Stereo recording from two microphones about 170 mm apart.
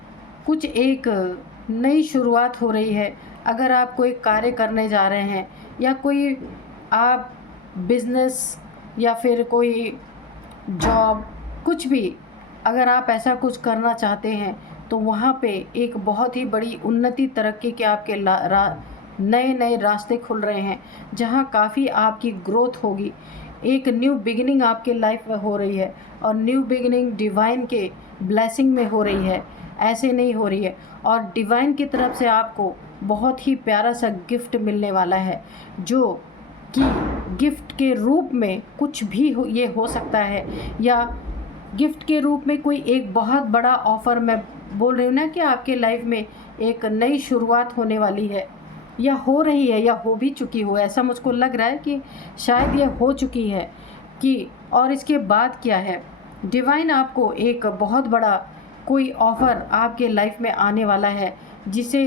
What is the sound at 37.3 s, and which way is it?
A woman's voice, 50° left (ahead or behind).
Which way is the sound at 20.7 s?
55° left (ahead or behind).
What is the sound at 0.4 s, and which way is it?
A woman's voice, 55° left (ahead or behind).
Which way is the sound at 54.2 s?
50° left (ahead or behind).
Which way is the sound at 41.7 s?
30° left (ahead or behind).